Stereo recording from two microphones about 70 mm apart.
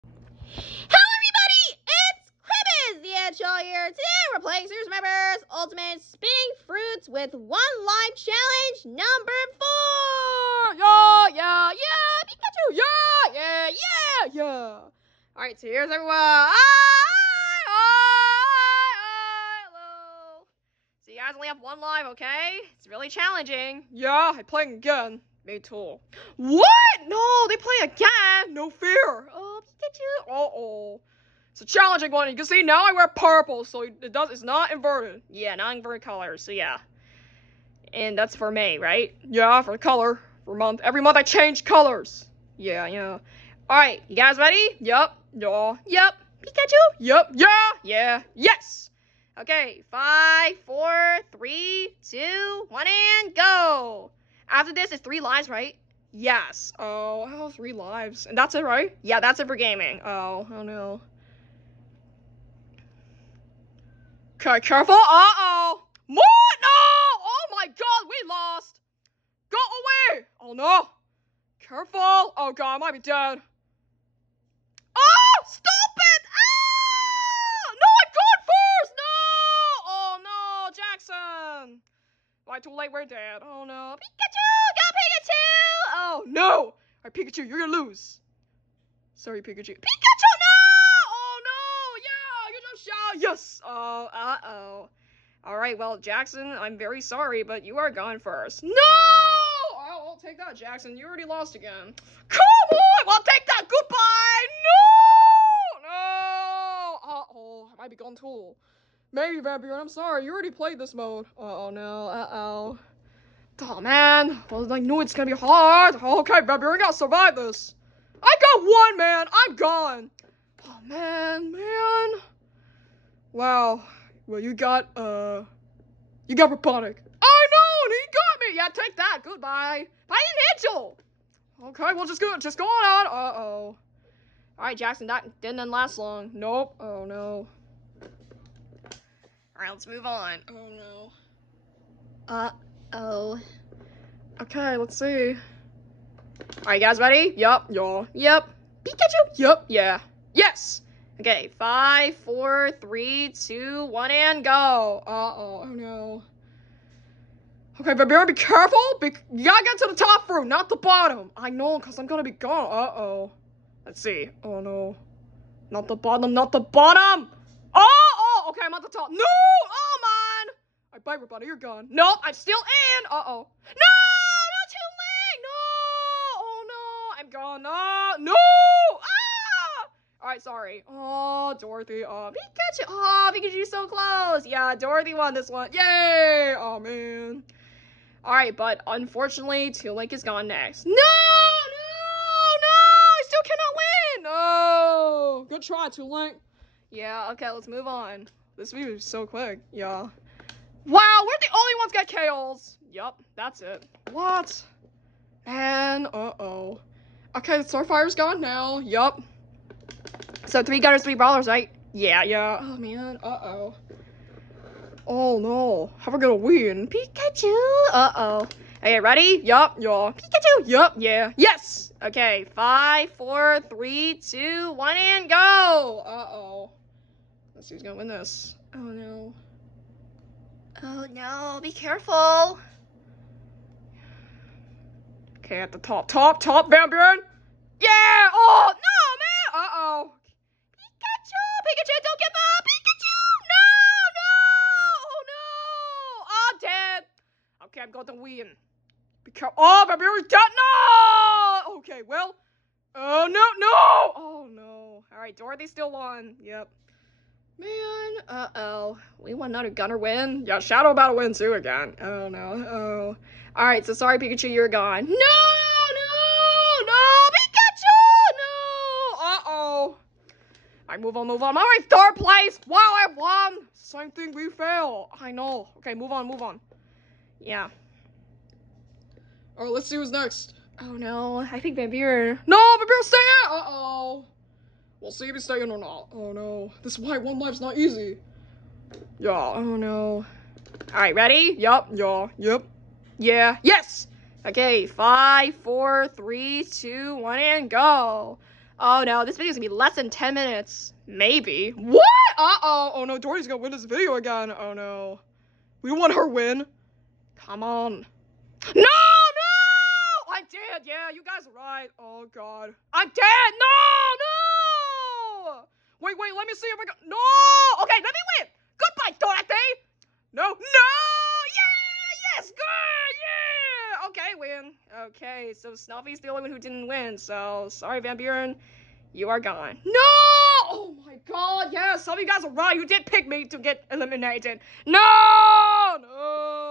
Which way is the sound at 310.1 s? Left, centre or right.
Left.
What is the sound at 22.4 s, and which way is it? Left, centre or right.
A woman's voice, centre.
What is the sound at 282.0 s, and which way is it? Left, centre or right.
Speech, centre.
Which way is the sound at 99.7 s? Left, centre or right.
Left.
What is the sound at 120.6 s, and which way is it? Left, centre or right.
Speech, left.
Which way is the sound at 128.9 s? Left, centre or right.
Left.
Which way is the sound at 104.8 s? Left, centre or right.
Left.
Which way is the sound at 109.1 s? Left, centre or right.
Centre.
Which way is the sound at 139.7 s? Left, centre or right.
Left.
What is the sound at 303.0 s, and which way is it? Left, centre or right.
A woman's voice, left.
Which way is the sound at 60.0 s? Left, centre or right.
Left.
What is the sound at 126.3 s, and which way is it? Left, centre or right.
A woman's voice, left.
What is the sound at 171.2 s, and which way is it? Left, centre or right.
A woman's voice, left.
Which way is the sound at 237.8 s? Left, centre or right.
Left.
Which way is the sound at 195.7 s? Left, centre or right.
Right.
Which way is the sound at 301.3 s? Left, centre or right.
Left.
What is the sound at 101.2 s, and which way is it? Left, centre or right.
Speech, left.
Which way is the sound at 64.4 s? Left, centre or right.
Left.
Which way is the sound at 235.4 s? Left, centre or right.
Left.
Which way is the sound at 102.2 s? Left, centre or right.
Left.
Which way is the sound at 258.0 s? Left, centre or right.
Left.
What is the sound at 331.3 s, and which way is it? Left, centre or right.
A woman's voice, left.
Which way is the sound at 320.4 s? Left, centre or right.
Left.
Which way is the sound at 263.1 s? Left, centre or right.
Left.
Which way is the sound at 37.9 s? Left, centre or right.
Left.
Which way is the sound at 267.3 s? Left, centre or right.
Left.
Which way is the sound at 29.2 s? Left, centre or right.
Left.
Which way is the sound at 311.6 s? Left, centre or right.
Left.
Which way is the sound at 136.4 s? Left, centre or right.
Left.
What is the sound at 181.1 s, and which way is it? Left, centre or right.
Speech, left.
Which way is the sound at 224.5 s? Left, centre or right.
Left.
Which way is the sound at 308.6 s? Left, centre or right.
Left.